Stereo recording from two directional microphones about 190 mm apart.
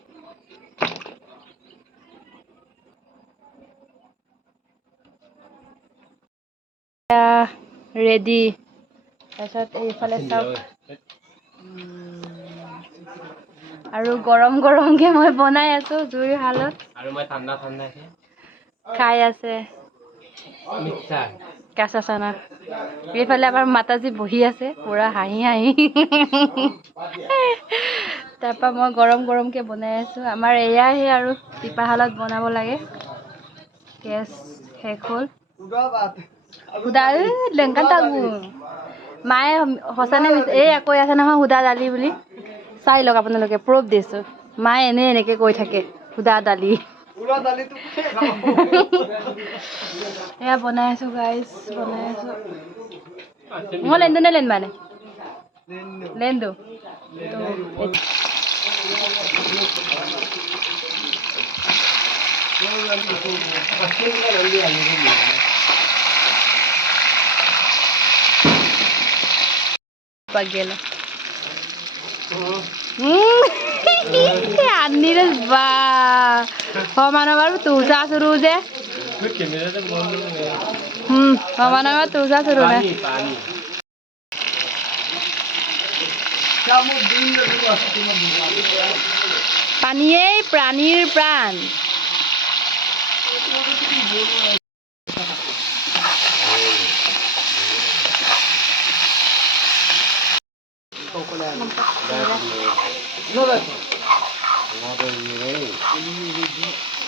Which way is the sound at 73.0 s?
15° left (ahead or behind).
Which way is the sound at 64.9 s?
20° left (ahead or behind).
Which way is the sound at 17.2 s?
5° left (ahead or behind).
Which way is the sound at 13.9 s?
5° right (ahead or behind).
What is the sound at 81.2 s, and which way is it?
Speech, centre (ahead or behind).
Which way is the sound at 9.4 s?
20° right (ahead or behind).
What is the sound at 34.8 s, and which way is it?
Speech, 5° left (ahead or behind).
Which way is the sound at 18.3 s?
10° right (ahead or behind).